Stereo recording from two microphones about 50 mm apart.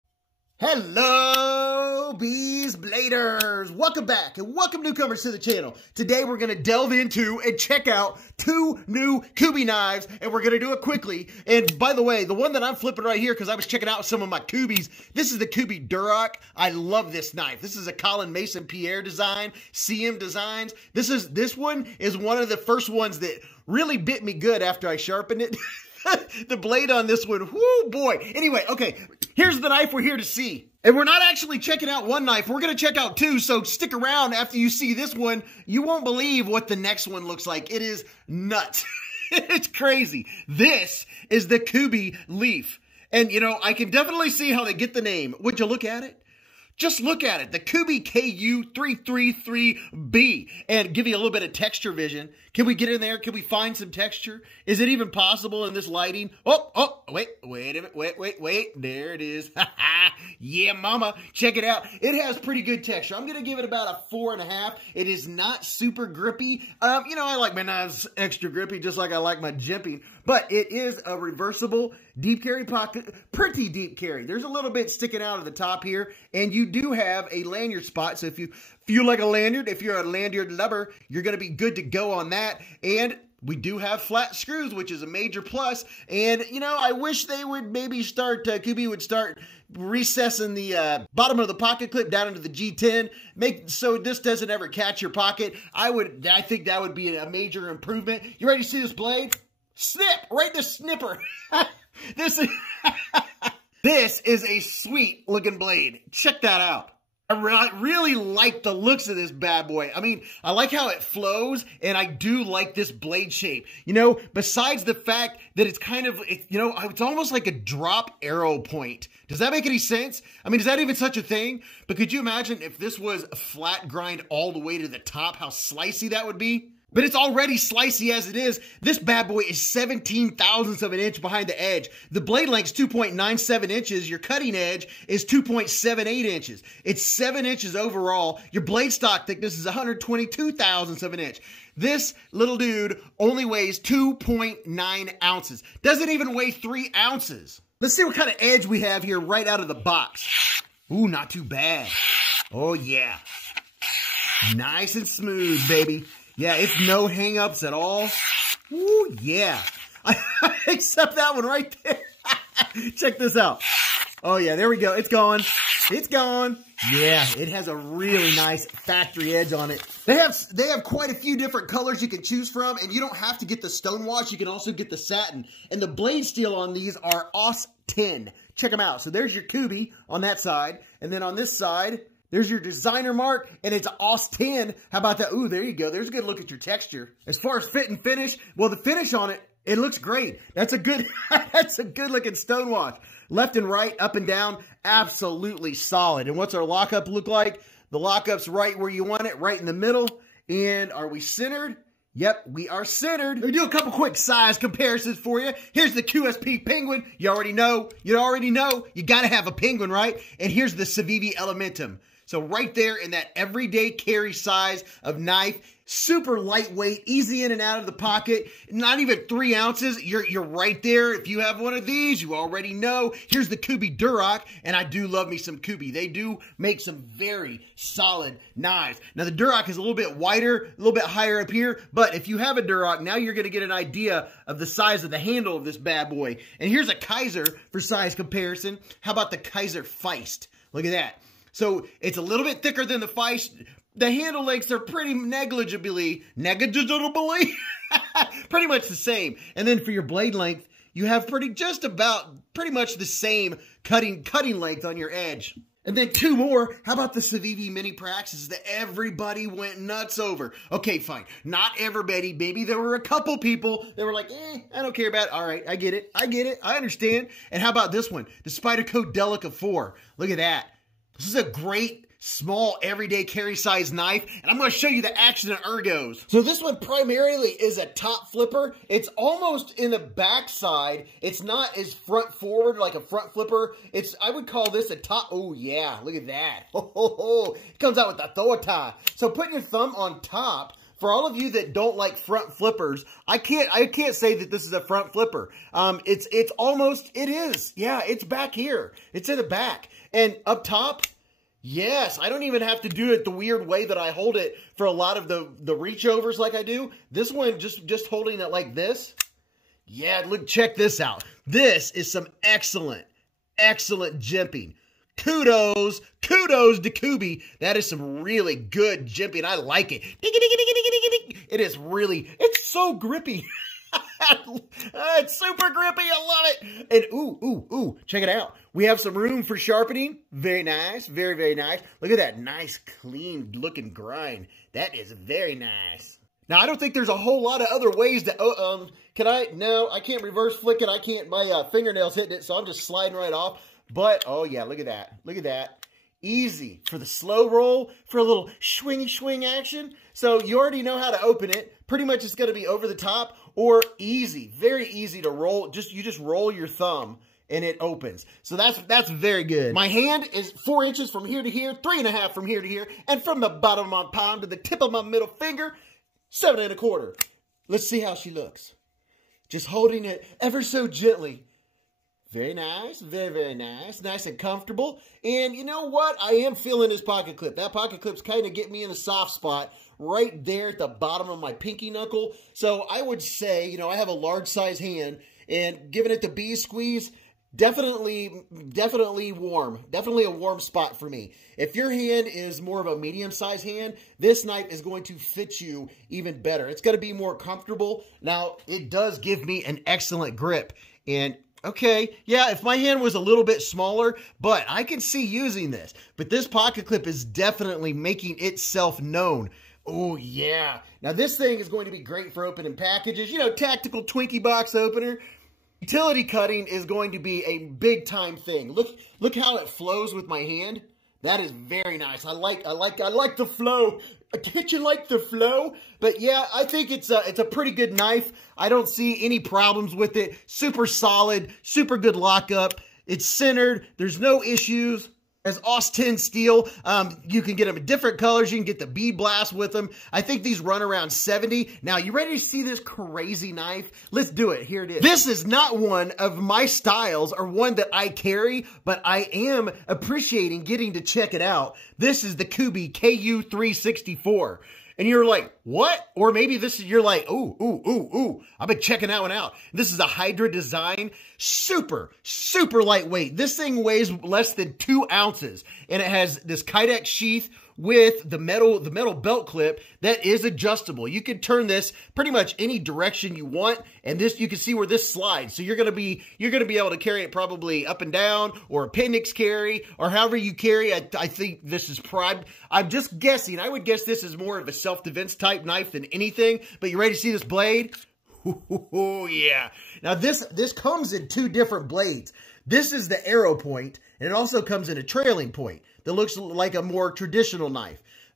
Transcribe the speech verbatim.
Hello, Bees Bladers. Welcome back and welcome newcomers to the channel. Today we're going to delve into and check out two new Kubey knives, and we're going to do it quickly. And by the way, the one that I'm flipping right here, because I was checking out some of my Kubeys, this is the Kubey Duroc. I love this knife. This is a Colin Mason Pierre design, C M Designs. This is this one is one of the first ones that really bit me good after I sharpened it. The blade on this one, whoo boy. Anyway, okay, here's the knife we're here to see. And we're not actually checking out one knife, we're gonna check out two, so stick around after you see this one. You won't believe what the next one looks like. It is nuts. It's crazy. This is the Kubey Leaf. And you know, I can definitely see how they get the name. Would you look at it? Just look at it, the Kubey K U three thirty-three B, and give you a little bit of texture vision. Can we get in there? Can we find some texture? Is it even possible in this lighting? Oh, oh, wait, wait a minute, wait, wait, wait. There it is. Yeah, mama, check it out. It has pretty good texture. I'm going to give it about a four and a half. It is not super grippy. Um, you know, I like my knives extra grippy, just like I like my jimping, but it is a reversible deep carry pocket, pretty deep carry. There's a little bit sticking out of the top here, and you do have a lanyard spot, so if you feel like a lanyard, if you're a lanyard lover, you're going to be good to go on that. And we do have flat screws, which is a major plus. And, you know, I wish they would maybe start, uh, Kubey would start recessing the uh, bottom of the pocket clip down into the G ten, make so this doesn't ever catch your pocket. I would, I think that would be a major improvement. You ready to see this blade? Snip, right in the snipper. This is, this is a sweet looking blade. Check that out. I really like the looks of this bad boy. I mean, I like how it flows, and I do like this blade shape. You know, besides the fact that it's kind of, it, you know, it's almost like a drop arrow point. Does that make any sense? I mean, is that even such a thing? But could you imagine if this was a flat grind all the way to the top, how slicey that would be? But it's already slicey as it is. This bad boy is seventeen thousandths of an inch behind the edge. The blade length's two point nine seven inches. Your cutting edge is two point seven eight inches. It's seven inches overall. Your blade stock thickness is one hundred twenty-two thousandths of an inch. This little dude only weighs two point nine ounces. Doesn't even weigh three ounces. Let's see what kind of edge we have here right out of the box. Ooh, not too bad. Oh, yeah. Nice and smooth, baby. Yeah, it's no hang-ups at all. Ooh, yeah. Except that one right there. Check this out. Oh, yeah, there we go. It's gone. It's gone. Yeah, it has a really nice factory edge on it. They have they have quite a few different colors you can choose from, and you don't have to get the stonewash. You can also get the satin. And the blade steel on these are Austin. Check them out. So there's your Kubey on that side. And then on this side, there's your designer mark, and it's Austin. How about that? Ooh, there you go. There's a good look at your texture. As far as fit and finish, well, the finish on it, it looks great. That's a good, that's a good looking stonewash. Left and right, up and down, absolutely solid. And what's our lockup look like? The lockup's right where you want it, right in the middle. And are we centered? Yep, we are centered. Let me do a couple quick size comparisons for you. Here's the Q S P Penguin. You already know. You already know. You got to have a Penguin, right? And here's the Civivi Elementum. So right there in that everyday carry size of knife, super lightweight, easy in and out of the pocket, not even three ounces. You're, you're right there. If you have one of these, you already know. Here's the Kubey Duroc, and I do love me some Kubey. They do make some very solid knives. Now the Duroc is a little bit wider, a little bit higher up here, but if you have a Duroc, now you're going to get an idea of the size of the handle of this bad boy. And here's a Kaiser for size comparison. How about the Kaiser Feist? Look at that. So it's a little bit thicker than the Feist. The handle lengths are pretty negligibly, negligibly, pretty much the same. And then for your blade length, you have pretty just about pretty much the same cutting cutting length on your edge. And then two more. How about the Civivi Mini Praxis that everybody went nuts over? Okay, fine. Not everybody. Maybe there were a couple people that were like, eh. eh, I don't care about it. All right, I get it. I get it. I understand. And how about this one? The Spyderco Delica four. Look at that. This is a great, small, everyday carry size knife, and I'm going to show you the action and ergos. So this one primarily is a top flipper. It's almost in the back side. It's not as front forward like a front flipper. It's, I would call this a top, oh yeah, look at that. Oh, oh, oh. It comes out with the Thoata. So put your thumb on top. For all of you that don't like front flippers, I can't I can't say that this is a front flipper. Um, it's it's almost, it is. Yeah, it's back here. It's in the back. And up top, yes, I don't even have to do it the weird way that I hold it for a lot of the, the reach overs like I do. This one, just, just holding it like this. Yeah, look, check this out. This is some excellent, excellent jimping. Kudos, kudos to Kubey. That is some really good jimping. I like it. It is really, it's so grippy. It's super grippy. I love it. And ooh, ooh, ooh, check it out. We have some room for sharpening. Very nice. Very, very nice. Look at that nice, clean looking grind. That is very nice. Now, I don't think there's a whole lot of other ways to, oh, um, can I, no, I can't reverse flick it. I can't, my uh, fingernails hitting it, so I'm just sliding right off. But, oh yeah, look at that. Look at that. Easy for the slow roll, for a little swingy swing action. So you already know how to open it. Pretty much it's going to be over the top or easy. Very easy to roll. Just you just roll your thumb and it opens. So that's that's very good. My hand is four inches from here to here, three and a half from here to here, and from the bottom of my palm to the tip of my middle finger, seven and a quarter. Let's see how she looks. Just holding it ever so gently. Very nice, very, very nice. Nice and comfortable. And you know what? I am feeling this pocket clip. That pocket clip's kind of getting me in a soft spot right there at the bottom of my pinky knuckle. So I would say, you know, I have a large size hand, and giving it the bee squeeze, definitely, definitely warm. Definitely a warm spot for me. If your hand is more of a medium-sized hand, this knife is going to fit you even better. It's going to be more comfortable. Now, it does give me an excellent grip. And okay, yeah, if my hand was a little bit smaller, but I can see using this. But this pocket clip is definitely making itself known. Oh, yeah. Now, this thing is going to be great for opening packages. You know, tactical Twinkie box opener. Utility cutting is going to be a big-time thing. Look, look how it flows with my hand. That is very nice. I like, I like, I like the flow. Can't you like the flow? But yeah, I think it's a, it's a pretty good knife. I don't see any problems with it. Super solid, super good lockup. It's centered. There's no issues. As Austin steel, um, you can get them in different colors. You can get the bead blast with them. I think these run around seventy. Now, you ready to see this crazy knife? Let's do it. Here it is. This is not one of my styles or one that I carry, but I am appreciating getting to check it out. This is the Kubey K U three sixty-four. And you're like, what? Or maybe this is, you're like, ooh, ooh, ooh, ooh. I've been checking that one out. This is a Hydra design. Super, super lightweight. This thing weighs less than two ounces. And it has this Kydex sheath with the metal, the metal belt clip that is adjustable. You can turn this pretty much any direction you want. And this, you can see where this slides. So you're going to be, you're going to be able to carry it probably up and down, or appendix carry, or however you carry. I, I think this is primed. I'm just guessing. I would guess this is more of a self-defense type knife than anything. But you ready to see this blade? Oh yeah. Now this, this comes in two different blades. This is the arrow point, and it also comes in a trailing point that looks like a more traditional knife.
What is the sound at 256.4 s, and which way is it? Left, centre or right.
Speech, left.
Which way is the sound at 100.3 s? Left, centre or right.
Right.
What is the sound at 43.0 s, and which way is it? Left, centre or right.
A man's voice, centre.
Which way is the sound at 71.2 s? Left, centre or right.
Left.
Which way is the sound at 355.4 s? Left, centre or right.
Right.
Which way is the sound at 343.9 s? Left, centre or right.
Right.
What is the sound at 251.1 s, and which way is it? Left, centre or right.
Speech, centre.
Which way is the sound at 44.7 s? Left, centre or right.
Centre.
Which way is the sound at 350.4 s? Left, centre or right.
Right.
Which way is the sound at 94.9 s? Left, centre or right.
Centre.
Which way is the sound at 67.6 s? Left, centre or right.
Left.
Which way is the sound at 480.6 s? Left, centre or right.
Centre.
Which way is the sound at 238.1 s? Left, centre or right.
Left.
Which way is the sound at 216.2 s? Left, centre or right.
Left.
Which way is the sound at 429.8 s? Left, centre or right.
Left.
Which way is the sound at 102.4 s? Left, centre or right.
Right.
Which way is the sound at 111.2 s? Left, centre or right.
Right.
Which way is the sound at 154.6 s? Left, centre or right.
Left.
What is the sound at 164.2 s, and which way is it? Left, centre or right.
A man's voice, left.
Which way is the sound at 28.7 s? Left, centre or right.
Right.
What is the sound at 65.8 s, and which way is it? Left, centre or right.
Speech, right.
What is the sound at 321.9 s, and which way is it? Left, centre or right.
Speech, right.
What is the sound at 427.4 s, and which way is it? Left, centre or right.
Speech, right.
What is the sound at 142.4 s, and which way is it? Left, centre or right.
Speech, centre.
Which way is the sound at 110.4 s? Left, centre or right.
Centre.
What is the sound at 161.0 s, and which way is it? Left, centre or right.
Speech, left.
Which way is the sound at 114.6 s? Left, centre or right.
Centre.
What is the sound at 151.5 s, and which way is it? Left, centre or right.
Rub, left.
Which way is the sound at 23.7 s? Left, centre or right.
Centre.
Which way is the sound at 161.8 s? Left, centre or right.
Left.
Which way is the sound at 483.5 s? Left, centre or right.
Right.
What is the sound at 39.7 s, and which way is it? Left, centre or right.
Speech, right.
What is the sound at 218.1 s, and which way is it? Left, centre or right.
Speech, left.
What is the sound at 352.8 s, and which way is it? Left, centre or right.
Speech, right.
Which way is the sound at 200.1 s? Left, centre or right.
Left.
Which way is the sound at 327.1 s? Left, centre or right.
Right.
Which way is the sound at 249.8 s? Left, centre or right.
Left.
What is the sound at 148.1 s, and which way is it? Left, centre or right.
A man's voice, left.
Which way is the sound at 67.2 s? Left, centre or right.
Centre.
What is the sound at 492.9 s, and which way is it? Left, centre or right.
Speech, left.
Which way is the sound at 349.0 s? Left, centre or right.
Right.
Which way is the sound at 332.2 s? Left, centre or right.
Right.